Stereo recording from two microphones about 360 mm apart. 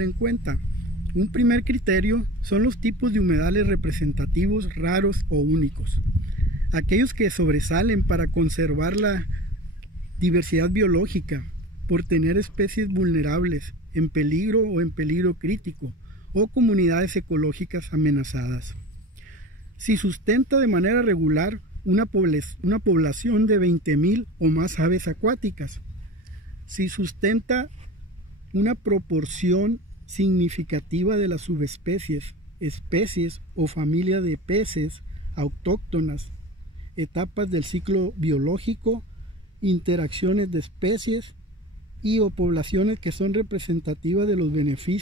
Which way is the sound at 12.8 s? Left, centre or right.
Right.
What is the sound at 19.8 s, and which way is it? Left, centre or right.
Speech, right.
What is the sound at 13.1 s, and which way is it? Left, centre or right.
Speech, right.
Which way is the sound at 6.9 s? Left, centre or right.
Right.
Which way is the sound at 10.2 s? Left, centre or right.
Right.